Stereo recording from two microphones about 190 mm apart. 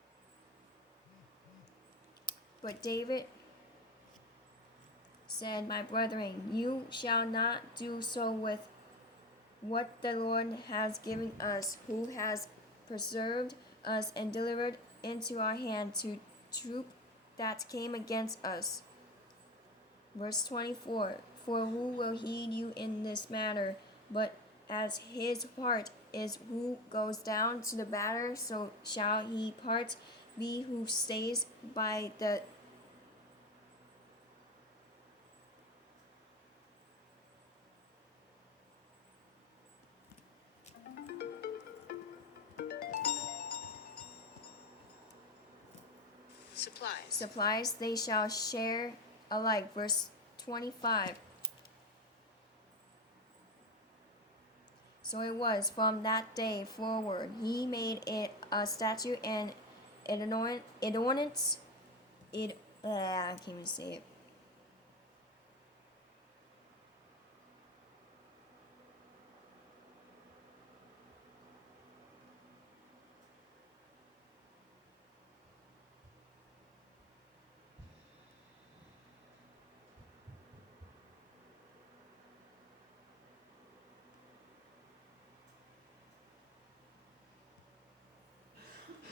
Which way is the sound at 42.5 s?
50° left (ahead or behind).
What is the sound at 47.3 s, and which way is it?
A woman's voice, 20° left (ahead or behind).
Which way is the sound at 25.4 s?
20° left (ahead or behind).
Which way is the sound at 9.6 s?
25° left (ahead or behind).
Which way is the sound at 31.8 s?
20° left (ahead or behind).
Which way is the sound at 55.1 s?
25° left (ahead or behind).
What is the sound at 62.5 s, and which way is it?
Speech, 20° left (ahead or behind).